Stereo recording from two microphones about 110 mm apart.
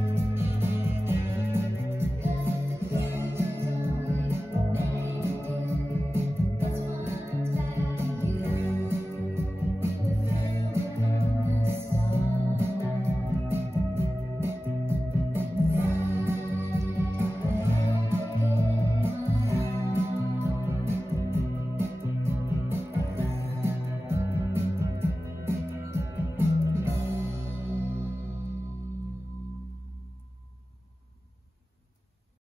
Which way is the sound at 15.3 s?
20° right (ahead or behind).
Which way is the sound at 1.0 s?
20° right (ahead or behind).